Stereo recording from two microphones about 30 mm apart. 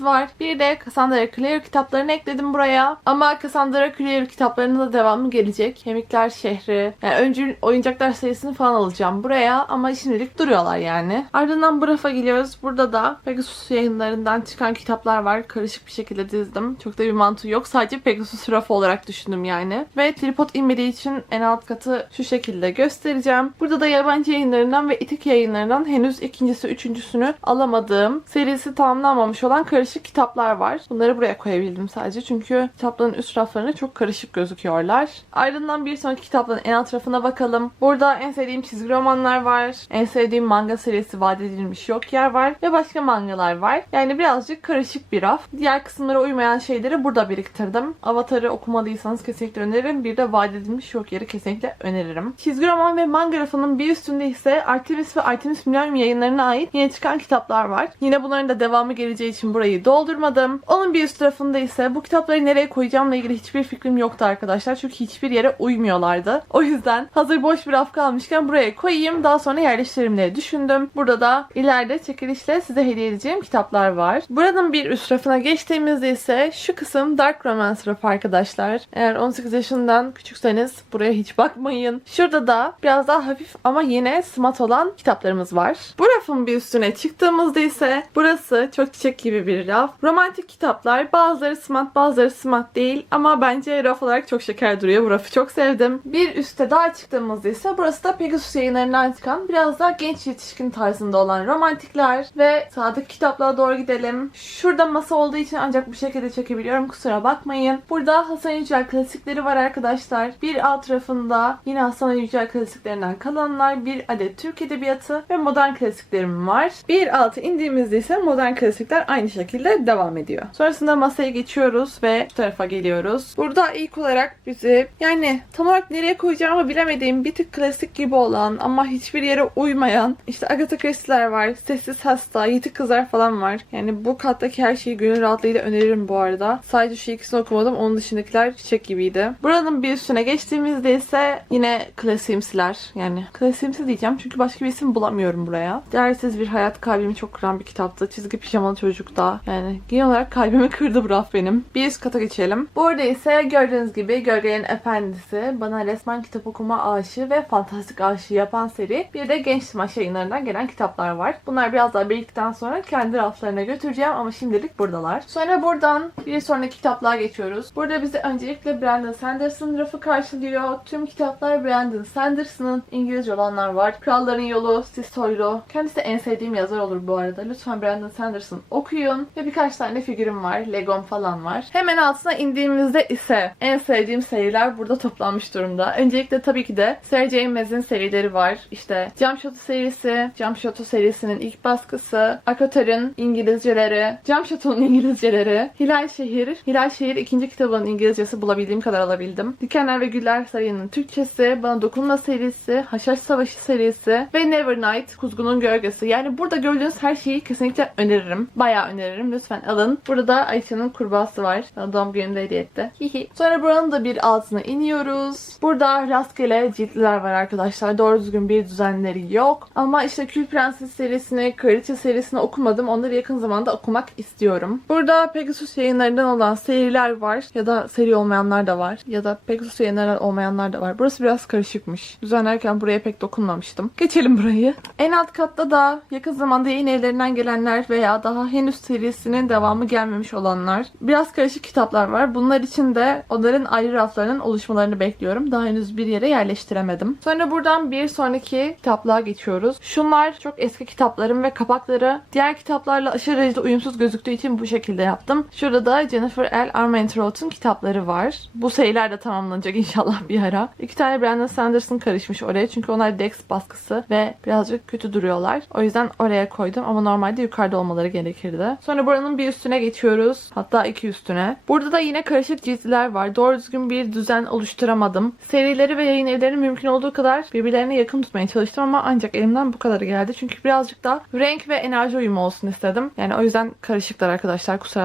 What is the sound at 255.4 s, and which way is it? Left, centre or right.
A woman's voice, centre.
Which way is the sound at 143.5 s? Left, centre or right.
Left.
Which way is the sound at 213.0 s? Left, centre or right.
Left.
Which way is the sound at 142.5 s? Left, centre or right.
Centre.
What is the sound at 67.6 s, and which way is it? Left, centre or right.
Speech, centre.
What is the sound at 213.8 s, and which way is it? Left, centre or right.
A woman's voice, centre.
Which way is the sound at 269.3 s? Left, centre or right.
Right.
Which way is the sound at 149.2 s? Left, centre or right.
Left.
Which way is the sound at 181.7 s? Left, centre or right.
Left.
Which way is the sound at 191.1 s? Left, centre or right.
Left.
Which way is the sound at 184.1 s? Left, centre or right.
Left.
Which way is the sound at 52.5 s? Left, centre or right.
Right.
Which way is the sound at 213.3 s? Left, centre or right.
Centre.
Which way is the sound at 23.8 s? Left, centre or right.
Centre.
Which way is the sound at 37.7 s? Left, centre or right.
Right.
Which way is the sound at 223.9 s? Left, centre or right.
Centre.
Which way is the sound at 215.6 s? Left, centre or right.
Left.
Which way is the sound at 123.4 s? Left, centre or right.
Left.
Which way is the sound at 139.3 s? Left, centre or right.
Centre.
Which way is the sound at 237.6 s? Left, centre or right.
Centre.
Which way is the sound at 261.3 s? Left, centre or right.
Right.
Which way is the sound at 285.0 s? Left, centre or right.
Right.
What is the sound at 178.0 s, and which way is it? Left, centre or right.
A woman's voice, left.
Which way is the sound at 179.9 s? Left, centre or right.
Left.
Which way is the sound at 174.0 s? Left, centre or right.
Left.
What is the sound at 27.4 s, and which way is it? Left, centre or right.
A woman's voice, right.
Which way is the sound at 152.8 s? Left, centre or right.
Centre.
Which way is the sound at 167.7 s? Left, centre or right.
Left.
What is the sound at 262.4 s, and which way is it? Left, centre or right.
Speech, right.